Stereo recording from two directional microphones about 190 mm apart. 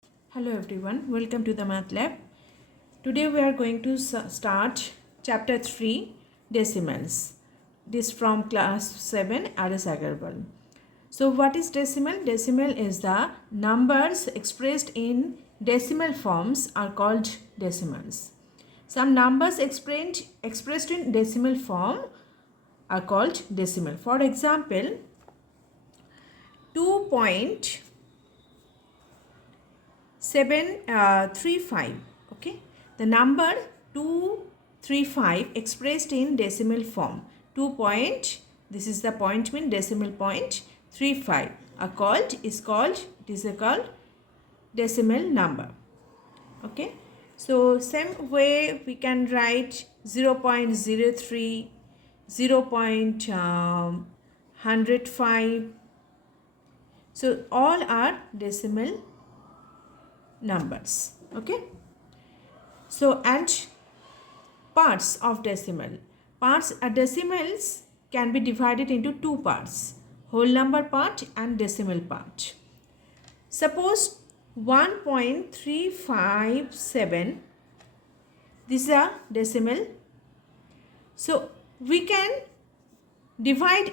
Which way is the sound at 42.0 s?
35° left (ahead or behind).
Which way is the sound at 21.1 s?
20° left (ahead or behind).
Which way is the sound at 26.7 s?
50° left (ahead or behind).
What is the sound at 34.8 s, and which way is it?
A woman's voice, 35° left (ahead or behind).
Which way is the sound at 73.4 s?
45° left (ahead or behind).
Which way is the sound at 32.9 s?
35° left (ahead or behind).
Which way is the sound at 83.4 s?
35° left (ahead or behind).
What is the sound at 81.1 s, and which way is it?
A woman's voice, 40° left (ahead or behind).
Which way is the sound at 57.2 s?
40° left (ahead or behind).